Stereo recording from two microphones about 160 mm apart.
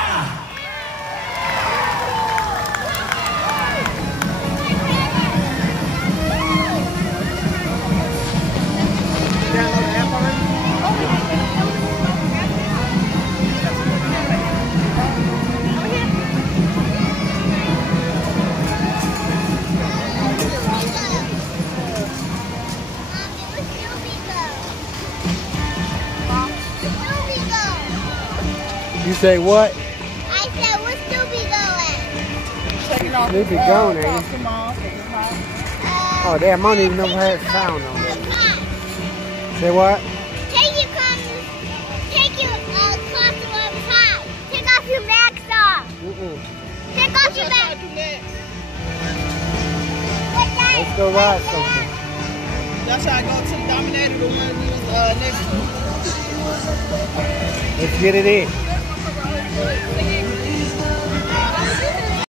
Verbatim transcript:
You say what? I said, where's Snoopy going? Taking off Snoopy going, ain't he? Uh, oh, damn, I don't even know how it sound on there. Say what? Take your clothes, take your uh, clothes off his high. Take off your mask off. Mm-mm. Take off your mask. Let's go ride something. That's how I go to the Dominator, the one we was uh, next to. Let's get it in.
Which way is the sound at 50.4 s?
10° right (ahead or behind).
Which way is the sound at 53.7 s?
70° right (ahead or behind).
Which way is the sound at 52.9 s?
55° right (ahead or behind).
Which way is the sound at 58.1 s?
10° right (ahead or behind).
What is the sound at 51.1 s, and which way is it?
Speech, 15° right (ahead or behind).